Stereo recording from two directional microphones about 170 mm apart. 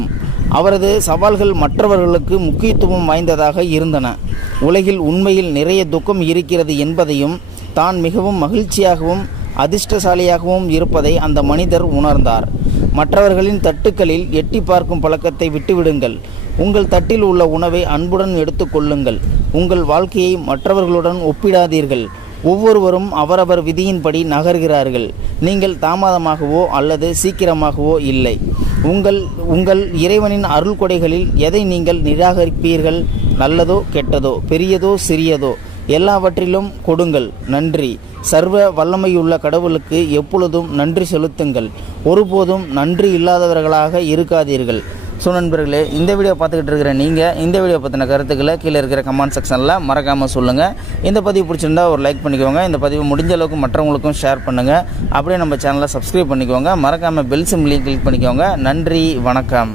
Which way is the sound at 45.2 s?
Centre (ahead or behind).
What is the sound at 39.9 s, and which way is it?
Speech, 30° right (ahead or behind).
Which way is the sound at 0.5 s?
30° right (ahead or behind).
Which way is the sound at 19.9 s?
30° right (ahead or behind).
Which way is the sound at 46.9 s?
5° right (ahead or behind).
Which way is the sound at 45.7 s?
20° left (ahead or behind).